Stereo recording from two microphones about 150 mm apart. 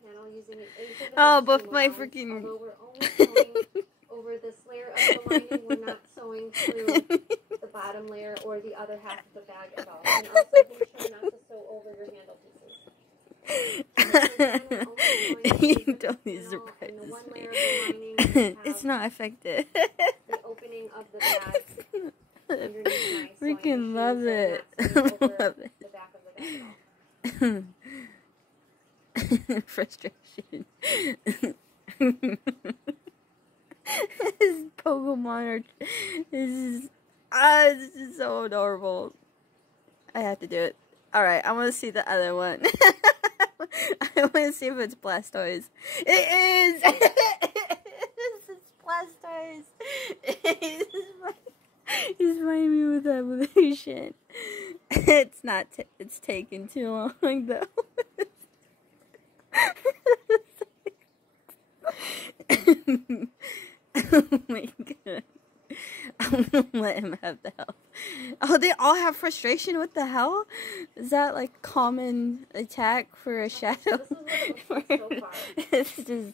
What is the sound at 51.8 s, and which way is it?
A woman's voice, 10° left (ahead or behind).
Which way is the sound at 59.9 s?
15° left (ahead or behind).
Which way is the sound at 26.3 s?
20° left (ahead or behind).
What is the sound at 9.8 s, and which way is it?
Speech, 15° left (ahead or behind).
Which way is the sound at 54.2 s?
20° left (ahead or behind).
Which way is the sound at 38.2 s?
15° left (ahead or behind).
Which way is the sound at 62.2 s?
20° left (ahead or behind).